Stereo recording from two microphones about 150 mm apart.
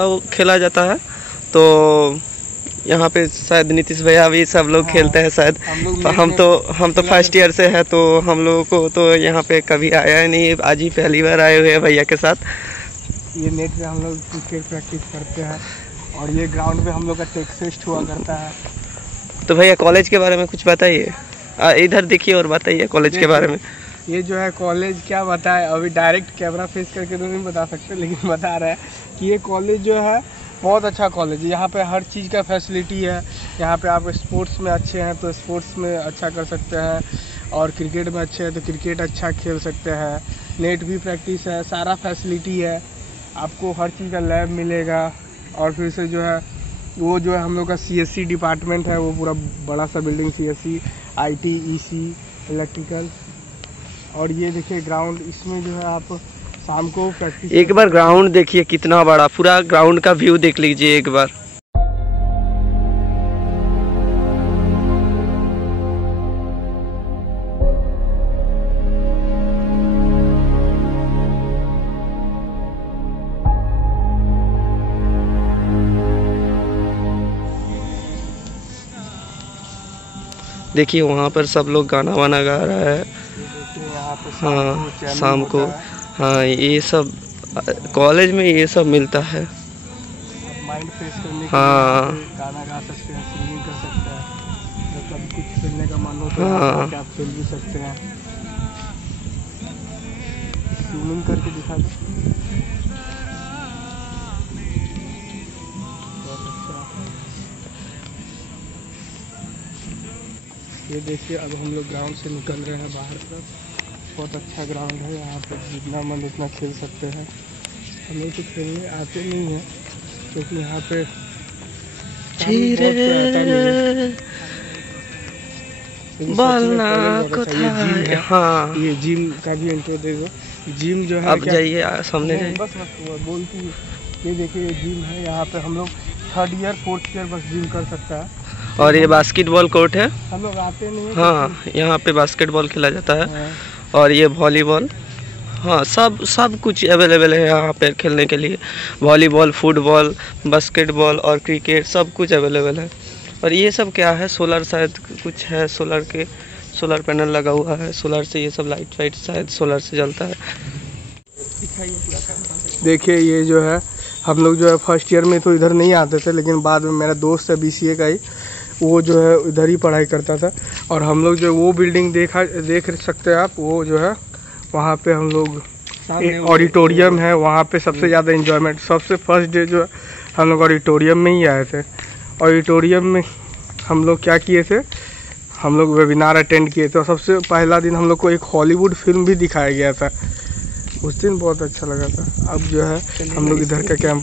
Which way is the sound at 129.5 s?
90° right.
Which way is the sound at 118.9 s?
85° right.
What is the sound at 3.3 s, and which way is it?
Speech, 25° right (ahead or behind).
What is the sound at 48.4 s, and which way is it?
Speech, 15° left (ahead or behind).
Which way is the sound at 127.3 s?
25° right (ahead or behind).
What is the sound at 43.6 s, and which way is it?
Speech, 10° right (ahead or behind).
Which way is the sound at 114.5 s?
50° right (ahead or behind).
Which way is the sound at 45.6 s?
15° right (ahead or behind).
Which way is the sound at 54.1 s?
45° left (ahead or behind).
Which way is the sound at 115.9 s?
55° right (ahead or behind).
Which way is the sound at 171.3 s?
5° left (ahead or behind).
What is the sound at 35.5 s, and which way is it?
Speech, 40° right (ahead or behind).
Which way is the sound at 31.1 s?
45° right (ahead or behind).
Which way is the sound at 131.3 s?
20° right (ahead or behind).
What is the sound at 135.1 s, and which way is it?
Speech, 30° right (ahead or behind).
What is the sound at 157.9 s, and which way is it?
Speech, 30° right (ahead or behind).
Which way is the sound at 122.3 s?
15° right (ahead or behind).